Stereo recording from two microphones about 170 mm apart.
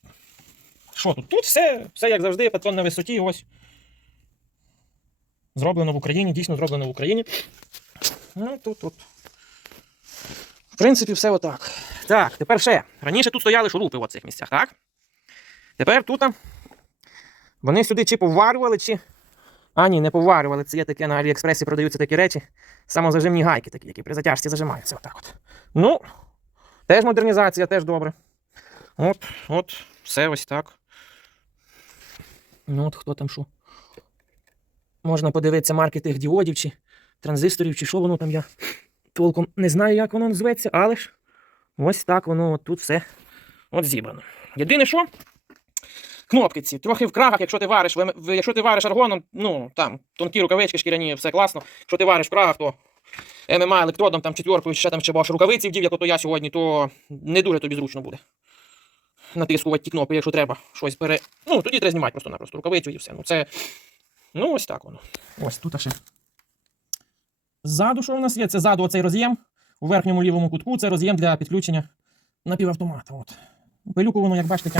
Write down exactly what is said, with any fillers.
Що тут? Тут все, все як завжди, патрон на висоті, ось. Зроблено в Україні, дійсно зроблено в Україні. Ну, тут, тут. В принципі, все отак. Так, тепер ще. Раніше тут стояли шурупи в оцих місцях, так? Тепер тут вони сюди чи поварювали, чи... А, ні, не поварювали. Це є таке, на Аліекспресі продаються такі речі. Самозажимні гайки такі, які при затяжці зажимаються отак от. Ну, теж модернізація, теж добре. От, от, все ось так. Ну, от хто там що. Можна подивитися марки тих діодів, чи транзисторів, чи що воно там, я толком не знаю, як воно називається, але ж ось так воно от тут все от зібрано. Єдине що, кнопки ці, трохи в крагах, якщо ти вариш, якщо ти вариш аргоном, ну, там, тонкі рукавички, шкіряні, все класно. Якщо ти вариш в крагах, то ем ем а електродом, там, четвіркою, ще там, чи баш рукавиці вдів, як ото я сьогодні, то не дуже тобі зручно буде натискувати ті кнопки, якщо треба щось пере... Ну, тоді треба знімати просто-напросто рукавицю і все. Ну, це... Ну, ось так воно. Ось тут ще. Ззаду, що у нас є? Це ззаду оцей роз'єм. У верхньому лівому кутку це роз'єм для підключення напівавтомата. От. Пилюку воно, як бачите,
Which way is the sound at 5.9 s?
55° left (ahead or behind).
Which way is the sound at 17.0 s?
20° right (ahead or behind).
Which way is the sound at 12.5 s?
Centre (ahead or behind).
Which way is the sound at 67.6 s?
35° right (ahead or behind).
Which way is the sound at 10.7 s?
5° right (ahead or behind).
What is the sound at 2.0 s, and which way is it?
Speech, 30° left (ahead or behind).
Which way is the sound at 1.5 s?
55° left (ahead or behind).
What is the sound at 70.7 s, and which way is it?
Speech, 40° right (ahead or behind).